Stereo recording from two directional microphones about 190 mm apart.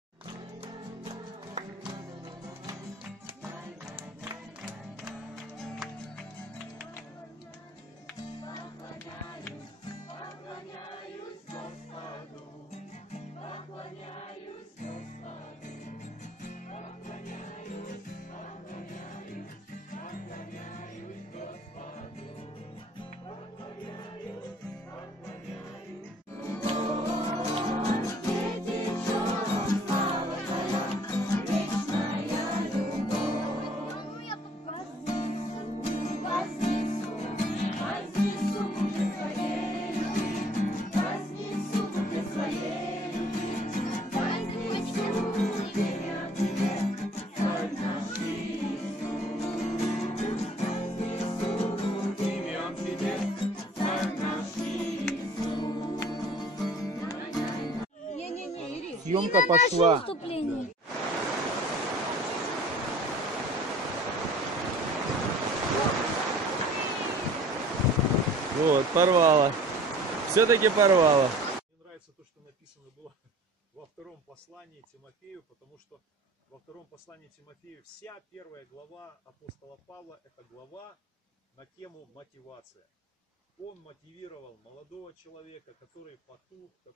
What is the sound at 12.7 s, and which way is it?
Music, 30° left (ahead or behind).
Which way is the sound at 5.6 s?
5° left (ahead or behind).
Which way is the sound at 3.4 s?
15° right (ahead or behind).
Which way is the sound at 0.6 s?
30° right (ahead or behind).